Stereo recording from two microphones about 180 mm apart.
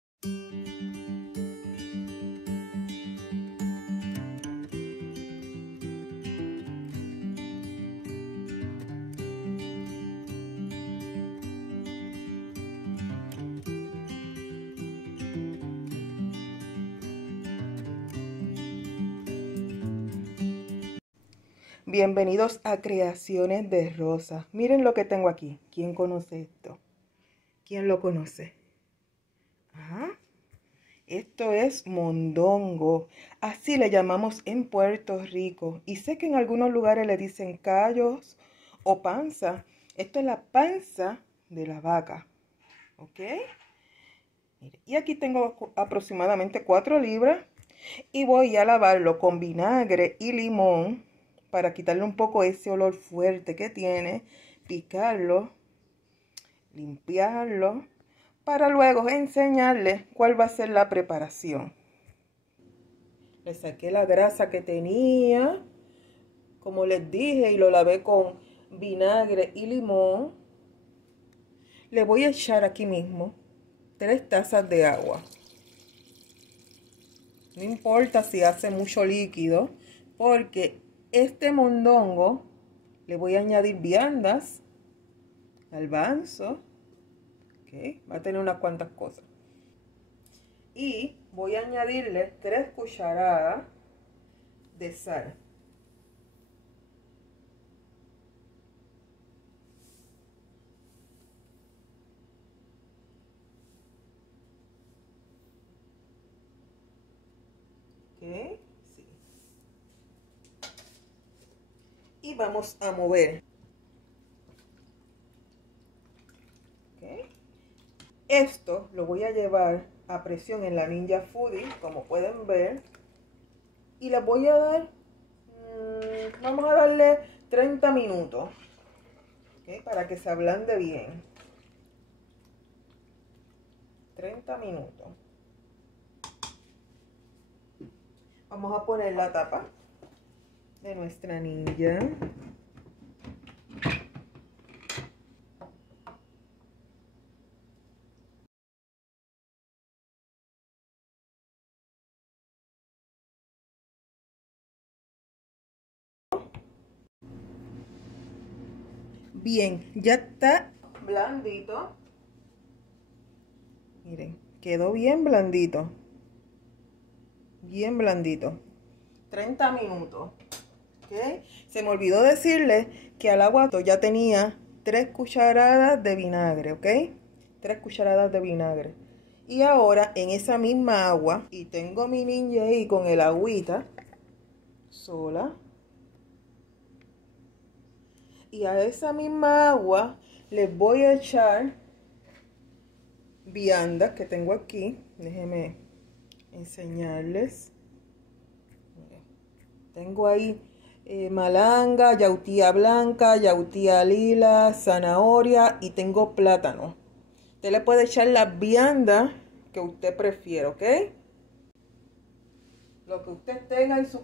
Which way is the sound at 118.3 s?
30° left (ahead or behind).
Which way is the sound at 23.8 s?
5° right (ahead or behind).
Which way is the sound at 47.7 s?
5° right (ahead or behind).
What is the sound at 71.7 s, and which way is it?
A woman's voice, 45° left (ahead or behind).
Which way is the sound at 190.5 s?
50° left (ahead or behind).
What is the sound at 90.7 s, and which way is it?
A woman's voice, 35° left (ahead or behind).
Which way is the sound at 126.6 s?
30° left (ahead or behind).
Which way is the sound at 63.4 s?
40° left (ahead or behind).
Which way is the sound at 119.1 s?
35° left (ahead or behind).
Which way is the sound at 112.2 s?
35° left (ahead or behind).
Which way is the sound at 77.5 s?
50° left (ahead or behind).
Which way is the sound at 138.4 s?
20° left (ahead or behind).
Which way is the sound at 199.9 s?
40° left (ahead or behind).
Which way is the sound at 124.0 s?
30° left (ahead or behind).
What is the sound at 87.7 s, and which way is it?
A woman's voice, 40° left (ahead or behind).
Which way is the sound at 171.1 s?
35° left (ahead or behind).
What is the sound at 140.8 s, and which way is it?
Speech, 45° left (ahead or behind).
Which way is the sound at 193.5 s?
55° left (ahead or behind).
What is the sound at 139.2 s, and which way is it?
A woman's voice, 35° left (ahead or behind).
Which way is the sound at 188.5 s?
25° left (ahead or behind).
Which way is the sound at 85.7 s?
45° left (ahead or behind).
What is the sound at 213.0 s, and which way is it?
A woman's voice, 55° left (ahead or behind).